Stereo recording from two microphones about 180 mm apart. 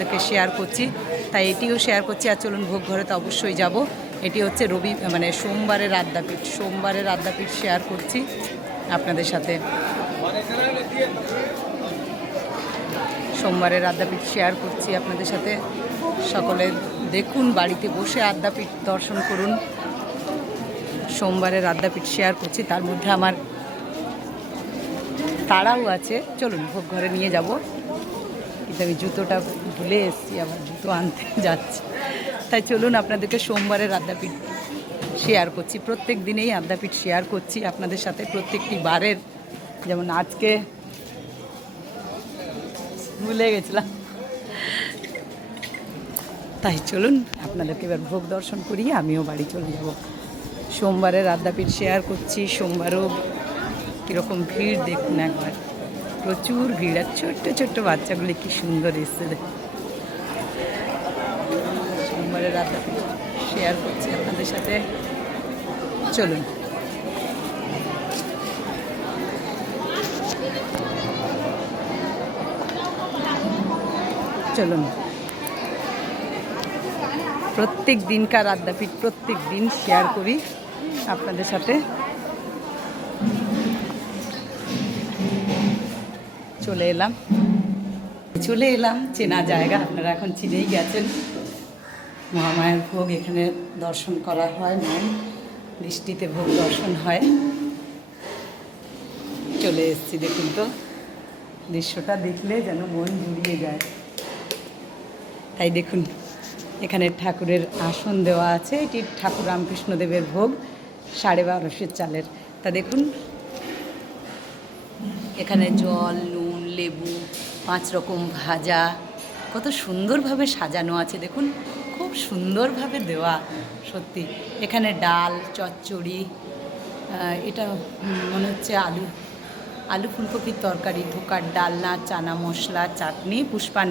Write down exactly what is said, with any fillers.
Share করছি, তাই এটিও শেয়ার করছি। আর চলুন ভোগ ঘরে তো অবশ্যই যাব। এটি হচ্ছে রবি মানে সোমবারের আদ্যাপীঠ, সোমবারের আদ্যাপীঠ শেয়ার করছি আপনাদের সাথে। সোমবারের আদ্যাপীঠ শেয়ার করছি আপনাদের সাথে। সকলে দেখুন, বাড়িতে বসে আদ্যাপীঠ দর্শন করুন। সোমবারের আদ্যাপীঠ শেয়ার করছি, তার মধ্যে আমার তারাও আছে। চলুন ভোগ ঘরে নিয়ে যাব, কিন্তু আমি জুতোটা ভুলে এসেছি, আবার জুতো আনতে যাচ্ছি। তাই চলুন আপনাদেরকে সোমবারের আদ্যাপীঠ শেয়ার করছি। প্রত্যেক দিনেই আদ্যাপীঠ শেয়ার করছি আপনাদের সাথে, প্রত্যেকটি বারের। যেমন আজকে ভুলে গেছিলাম, তাই চলুন আপনাদেরকে এবার ভোগ দর্শন করিয়ে আমিও বাড়ি চলে যাব। সোমবারের আদ্যাপীঠ শেয়ার করছি। সোমবারও কীরকম ভিড় দেখুন একবার, প্রচুর ভিড়। আর ছোট্ট ছোট্ট বাচ্চাগুলি কি সুন্দর এসছে। সোমবারের আদ্যাপীঠ শেয়ার করছি আপনাদের সাথে। চলুন চলুন প্রত্যেক দিনকার আদ্যাপীঠ প্রত্যেক দিন শেয়ার করি আপনাদের সাথে। চলে এলাম চলে এলাম চেনা জায়গা, আপনারা এখন চিনেই গেছেন। মহামায়ার ভোগ এখানে দর্শন করা হয়, মায়ের দৃষ্টিতে ভোগ দর্শন হয়। চলে এসেছি, দেখুন তো দৃশ্যটা দেখলে যেন মন জুড়িয়ে যায়। তাই দেখুন এখানে ঠাকুরের আসন দেওয়া আছে। এটি ঠাকুর রামকৃষ্ণদেবের ভোগ, সাড়ে বারোশের চালের। তা দেখুন এখানে জল, নুন, লেবু, পাঁচ রকম ভাজা, কত সুন্দরভাবে সাজানো আছে। দেখুন খুব সুন্দরভাবে দেওয়া, সত্যি। এখানে ডাল, চচ্চড়ি, এটা মনে হচ্ছে আলু আলু ফুলকপির তরকারি, ধোকার ডালনা, চানা মশলা, চাটনি, পুষ্পান্ন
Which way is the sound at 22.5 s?
10° left (ahead or behind).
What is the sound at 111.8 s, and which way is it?
A woman's voice, centre (ahead or behind).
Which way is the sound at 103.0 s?
15° left (ahead or behind).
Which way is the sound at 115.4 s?
Centre (ahead or behind).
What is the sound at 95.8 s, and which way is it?
Speech, centre (ahead or behind).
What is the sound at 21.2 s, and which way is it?
A woman's voice, centre (ahead or behind).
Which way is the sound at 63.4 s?
5° left (ahead or behind).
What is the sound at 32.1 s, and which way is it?
A woman's voice, 5° left (ahead or behind).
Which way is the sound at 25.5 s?
10° left (ahead or behind).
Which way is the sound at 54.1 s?
5° left (ahead or behind).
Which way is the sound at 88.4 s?
Centre (ahead or behind).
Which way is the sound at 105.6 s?
5° left (ahead or behind).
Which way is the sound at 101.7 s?
Centre (ahead or behind).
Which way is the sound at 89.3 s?
5° left (ahead or behind).